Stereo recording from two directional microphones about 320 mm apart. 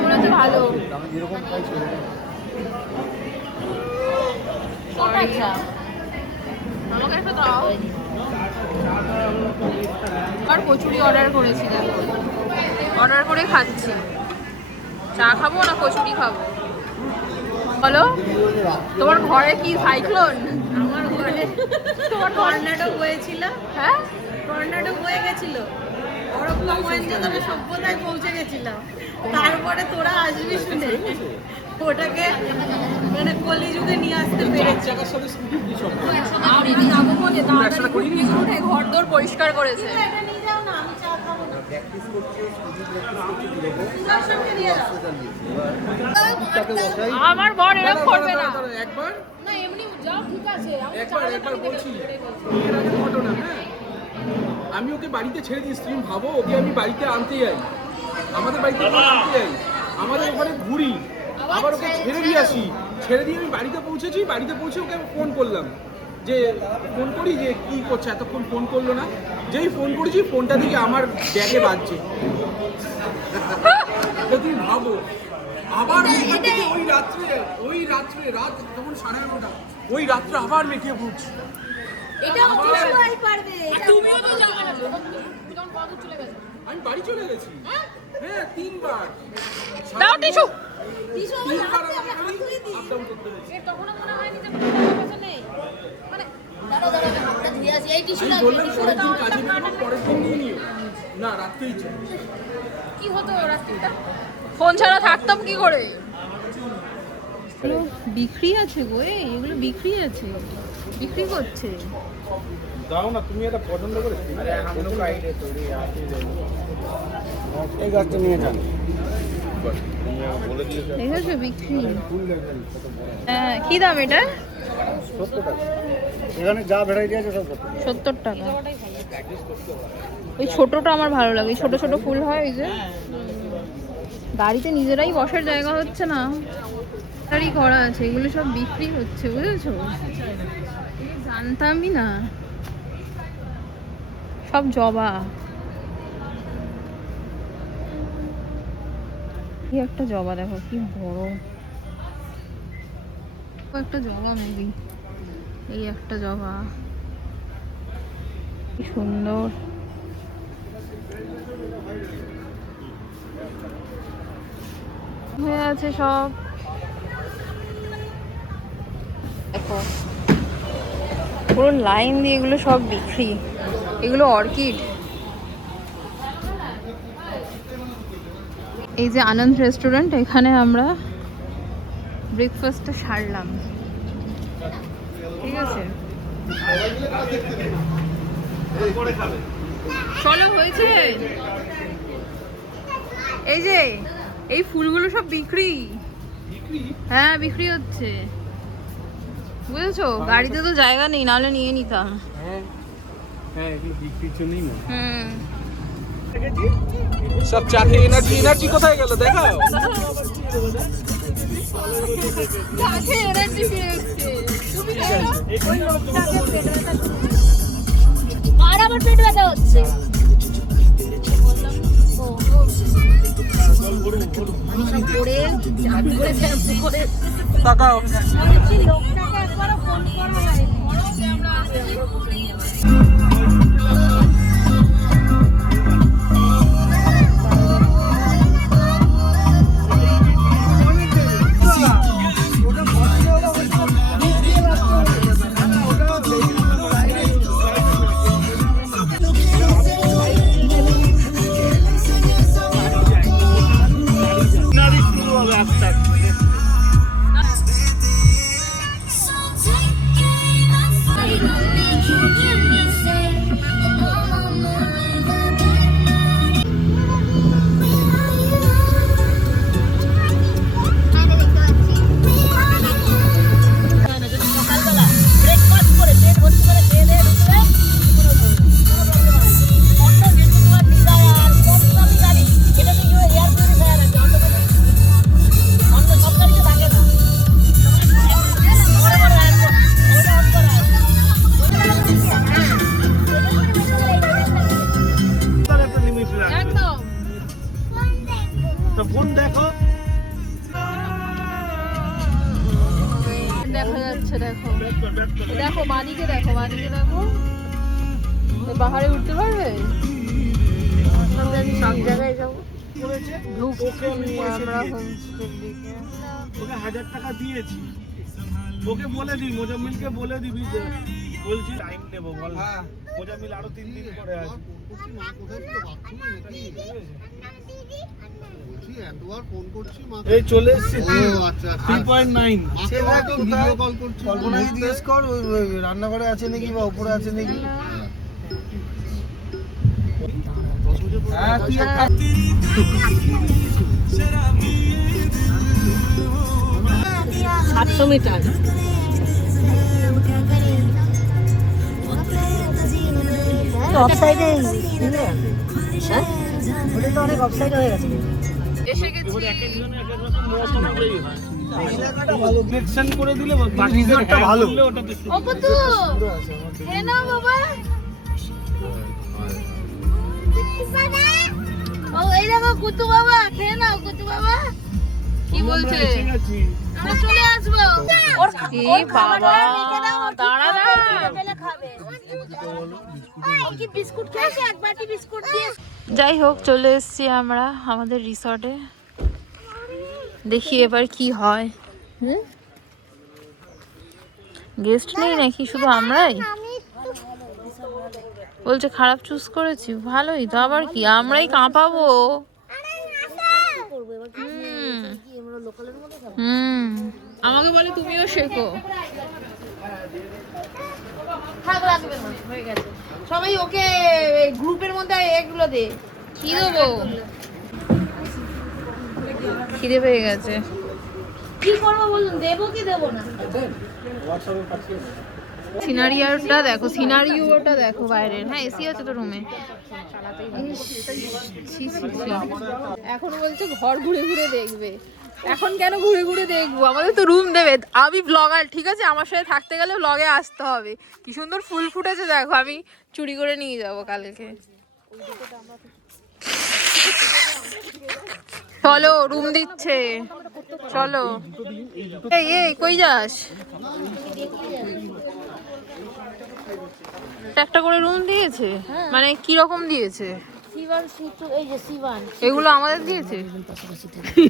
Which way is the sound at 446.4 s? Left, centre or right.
Centre.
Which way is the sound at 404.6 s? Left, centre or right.
Right.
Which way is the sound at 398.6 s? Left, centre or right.
Centre.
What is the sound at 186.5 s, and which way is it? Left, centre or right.
Children playing, centre.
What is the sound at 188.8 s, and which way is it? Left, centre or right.
Speech, centre.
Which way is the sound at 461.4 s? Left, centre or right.
Centre.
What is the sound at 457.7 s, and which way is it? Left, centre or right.
A woman's voice, centre.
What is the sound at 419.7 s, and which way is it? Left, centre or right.
A woman's voice, centre.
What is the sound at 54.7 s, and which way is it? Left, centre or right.
Speech, centre.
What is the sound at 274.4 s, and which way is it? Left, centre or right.
Music, centre.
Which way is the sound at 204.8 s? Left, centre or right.
Centre.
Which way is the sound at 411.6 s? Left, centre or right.
Centre.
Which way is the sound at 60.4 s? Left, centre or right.
Centre.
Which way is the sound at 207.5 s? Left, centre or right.
Centre.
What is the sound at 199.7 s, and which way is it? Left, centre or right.
A woman's voice, centre.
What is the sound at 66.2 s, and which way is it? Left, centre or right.
Speech, centre.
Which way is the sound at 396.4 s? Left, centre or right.
Centre.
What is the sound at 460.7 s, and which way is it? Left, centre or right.
Speech, right.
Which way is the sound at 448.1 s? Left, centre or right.
Centre.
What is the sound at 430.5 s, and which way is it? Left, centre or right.
A woman's voice, centre.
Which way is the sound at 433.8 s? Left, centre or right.
Centre.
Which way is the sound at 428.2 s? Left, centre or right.
Centre.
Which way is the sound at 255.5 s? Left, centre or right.
Right.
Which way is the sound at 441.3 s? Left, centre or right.
Centre.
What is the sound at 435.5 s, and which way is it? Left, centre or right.
A woman's voice, centre.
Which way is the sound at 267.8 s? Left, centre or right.
Centre.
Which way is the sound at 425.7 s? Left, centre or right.
Centre.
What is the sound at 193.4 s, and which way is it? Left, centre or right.
A woman's voice, centre.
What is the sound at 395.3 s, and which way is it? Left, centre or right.
Speech, centre.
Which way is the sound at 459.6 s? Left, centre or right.
Centre.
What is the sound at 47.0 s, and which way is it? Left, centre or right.
Speech, centre.